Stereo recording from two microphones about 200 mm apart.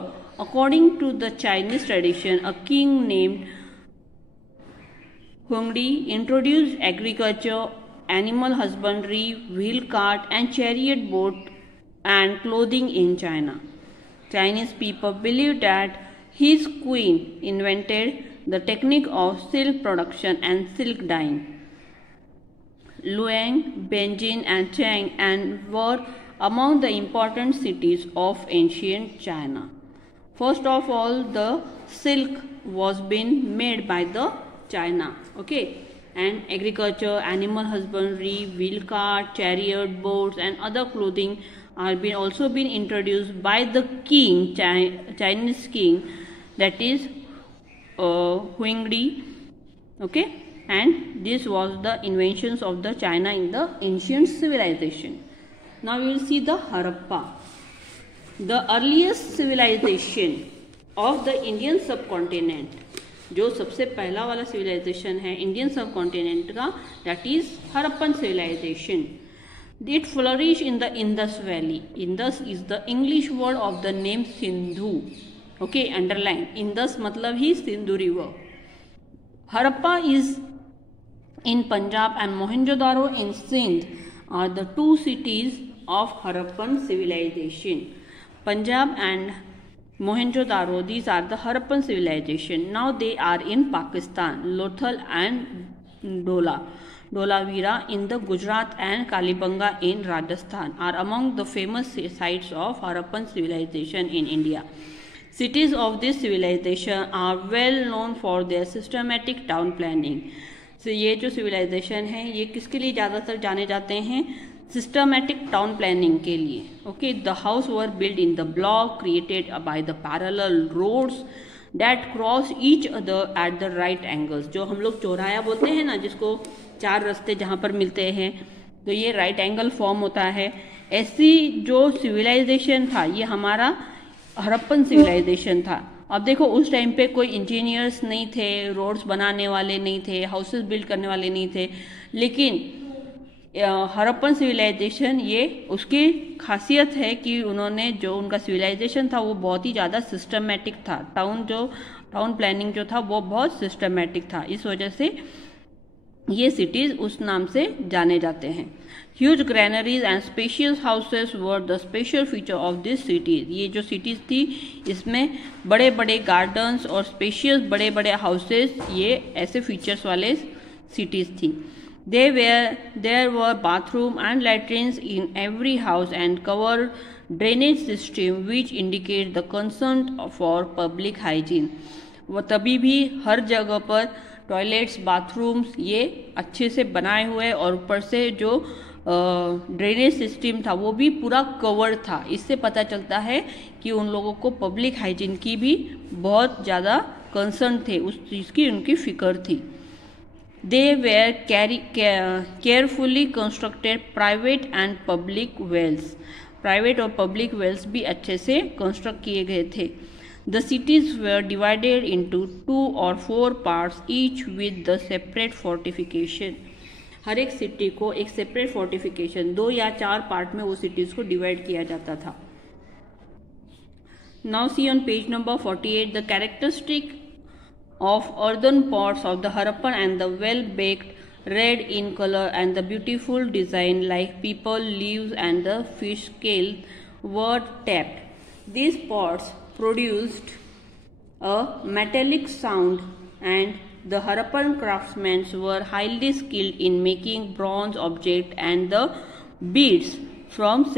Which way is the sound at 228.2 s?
5° right (ahead or behind).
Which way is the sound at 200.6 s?
Centre (ahead or behind).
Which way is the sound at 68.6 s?
5° right (ahead or behind).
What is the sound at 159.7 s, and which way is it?
A woman's voice, 5° right (ahead or behind).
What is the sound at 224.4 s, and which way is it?
A woman's voice, 10° right (ahead or behind).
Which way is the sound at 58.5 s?
20° right (ahead or behind).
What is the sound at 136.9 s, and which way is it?
A woman's voice, 5° right (ahead or behind).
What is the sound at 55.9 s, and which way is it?
A woman's voice, 20° right (ahead or behind).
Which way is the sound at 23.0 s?
5° right (ahead or behind).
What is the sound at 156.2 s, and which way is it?
A woman's voice, 5° right (ahead or behind).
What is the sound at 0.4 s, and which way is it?
A woman's voice, 5° right (ahead or behind).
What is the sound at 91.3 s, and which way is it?
A woman's voice, 5° right (ahead or behind).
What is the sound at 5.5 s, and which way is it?
A woman's voice, 5° right (ahead or behind).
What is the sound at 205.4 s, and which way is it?
A man's voice, centre (ahead or behind).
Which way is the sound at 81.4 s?
Centre (ahead or behind).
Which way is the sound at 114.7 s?
5° right (ahead or behind).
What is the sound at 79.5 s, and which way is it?
A woman's voice, 5° right (ahead or behind).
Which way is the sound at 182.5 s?
Centre (ahead or behind).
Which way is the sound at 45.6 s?
5° right (ahead or behind).